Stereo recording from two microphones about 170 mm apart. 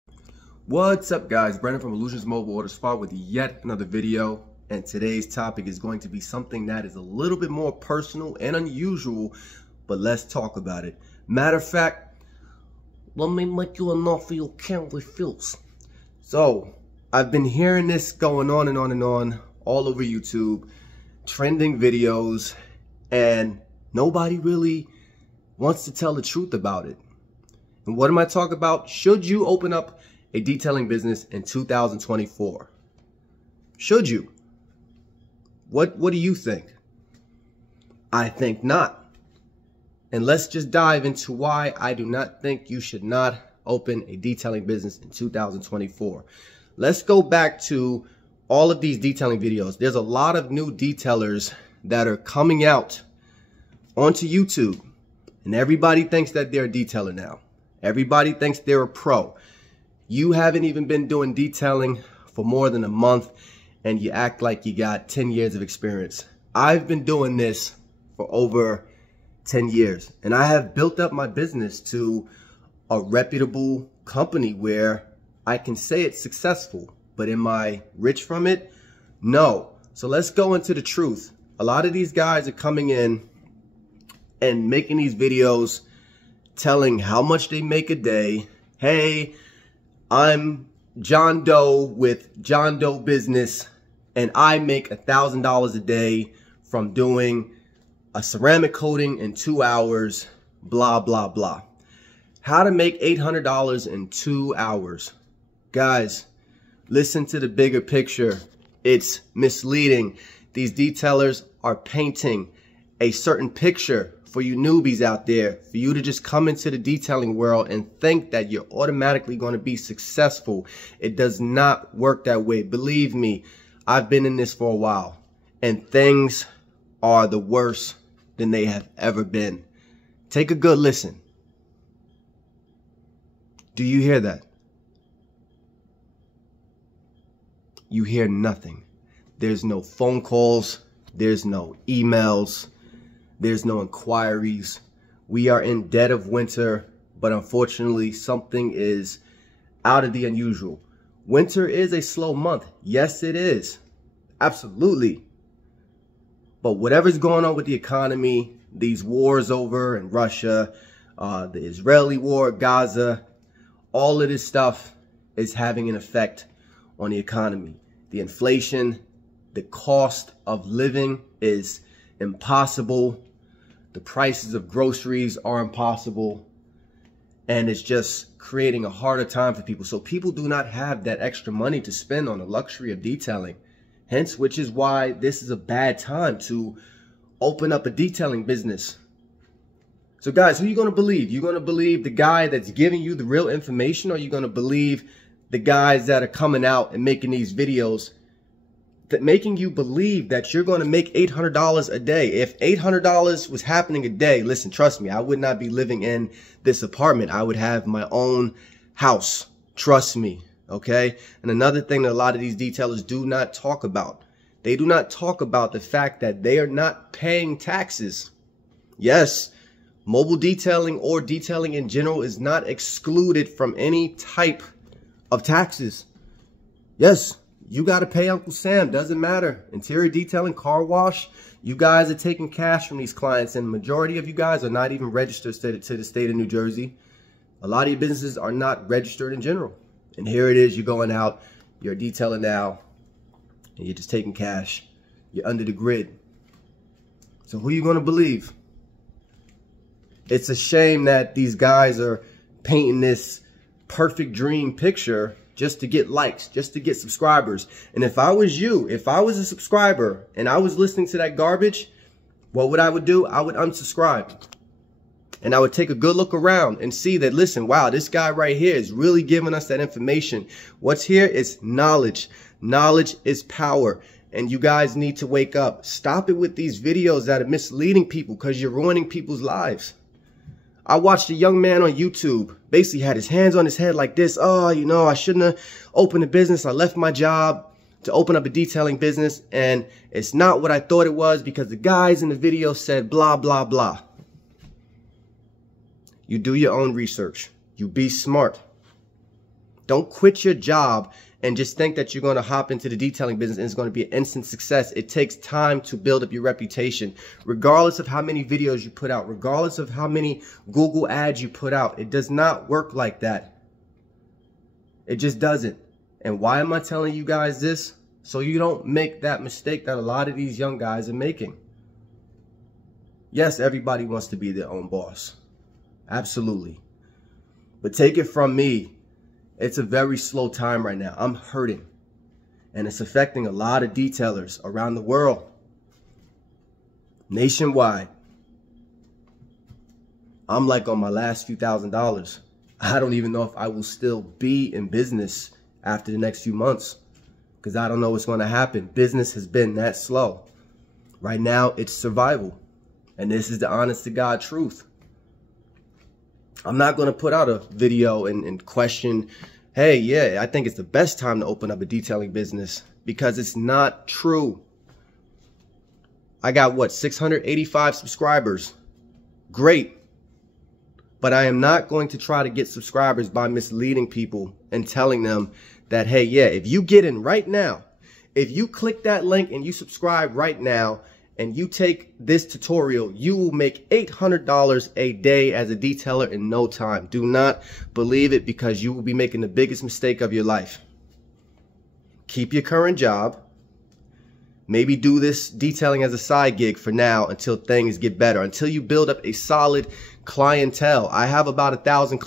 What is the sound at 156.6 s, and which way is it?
A man's voice, 15° left (ahead or behind).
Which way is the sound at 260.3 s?
15° left (ahead or behind).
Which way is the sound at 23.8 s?
5° left (ahead or behind).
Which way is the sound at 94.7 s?
10° left (ahead or behind).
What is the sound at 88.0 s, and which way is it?
Speech, 15° left (ahead or behind).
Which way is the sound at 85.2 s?
Centre (ahead or behind).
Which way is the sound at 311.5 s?
5° left (ahead or behind).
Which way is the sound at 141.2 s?
20° left (ahead or behind).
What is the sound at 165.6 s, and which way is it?
Speech, 10° left (ahead or behind).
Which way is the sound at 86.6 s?
20° left (ahead or behind).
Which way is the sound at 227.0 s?
30° left (ahead or behind).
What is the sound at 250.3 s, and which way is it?
Speech, 20° left (ahead or behind).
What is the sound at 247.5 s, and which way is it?
Speech, 20° left (ahead or behind).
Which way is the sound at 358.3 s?
Centre (ahead or behind).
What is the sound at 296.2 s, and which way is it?
Speech, 5° left (ahead or behind).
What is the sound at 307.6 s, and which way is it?
Speech, 10° left (ahead or behind).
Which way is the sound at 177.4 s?
10° left (ahead or behind).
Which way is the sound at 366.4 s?
5° left (ahead or behind).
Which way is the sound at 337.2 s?
20° left (ahead or behind).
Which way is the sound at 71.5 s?
25° left (ahead or behind).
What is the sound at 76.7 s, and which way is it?
Speech, 5° left (ahead or behind).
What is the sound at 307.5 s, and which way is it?
Speech, 10° left (ahead or behind).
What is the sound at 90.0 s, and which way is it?
A man's voice, 15° left (ahead or behind).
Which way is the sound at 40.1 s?
Centre (ahead or behind).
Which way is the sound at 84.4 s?
10° left (ahead or behind).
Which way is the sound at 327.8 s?
20° left (ahead or behind).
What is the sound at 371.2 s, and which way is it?
Speech, 5° left (ahead or behind).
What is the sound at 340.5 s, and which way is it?
A man's voice, 25° left (ahead or behind).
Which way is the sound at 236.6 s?
15° left (ahead or behind).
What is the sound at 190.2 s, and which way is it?
Speech, 15° left (ahead or behind).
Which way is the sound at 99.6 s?
15° left (ahead or behind).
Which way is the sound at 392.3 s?
5° left (ahead or behind).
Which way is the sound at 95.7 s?
Centre (ahead or behind).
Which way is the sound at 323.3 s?
20° left (ahead or behind).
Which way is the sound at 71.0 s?
5° left (ahead or behind).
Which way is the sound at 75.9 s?
10° left (ahead or behind).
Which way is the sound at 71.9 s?
5° left (ahead or behind).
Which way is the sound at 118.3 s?
Centre (ahead or behind).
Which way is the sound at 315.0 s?
15° left (ahead or behind).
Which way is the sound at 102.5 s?
5° left (ahead or behind).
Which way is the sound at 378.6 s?
10° left (ahead or behind).